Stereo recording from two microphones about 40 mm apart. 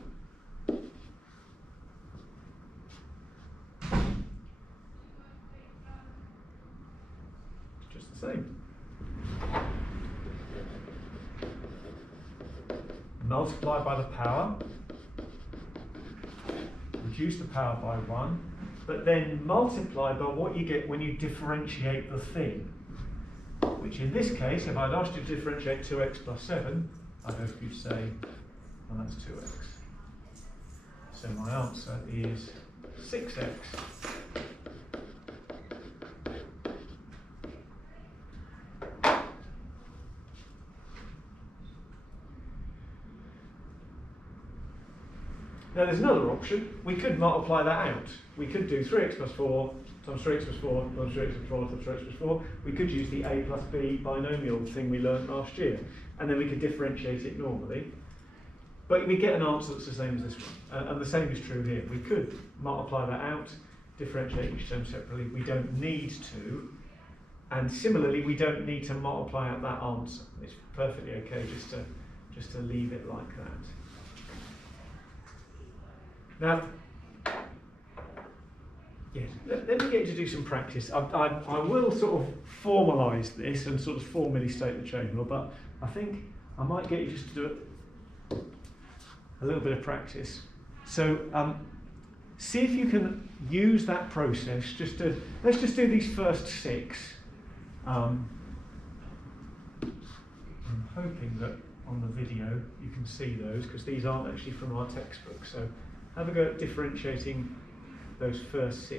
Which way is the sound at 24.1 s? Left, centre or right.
Left.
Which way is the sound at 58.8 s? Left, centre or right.
Left.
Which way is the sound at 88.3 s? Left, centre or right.
Centre.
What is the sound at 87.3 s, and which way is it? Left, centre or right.
Speech, centre.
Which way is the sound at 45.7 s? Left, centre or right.
Left.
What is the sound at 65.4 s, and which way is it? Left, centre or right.
Speech, left.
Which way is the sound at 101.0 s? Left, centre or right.
Left.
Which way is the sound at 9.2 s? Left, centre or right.
Left.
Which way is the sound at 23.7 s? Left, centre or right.
Left.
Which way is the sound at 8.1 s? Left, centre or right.
Left.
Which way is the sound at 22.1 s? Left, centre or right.
Left.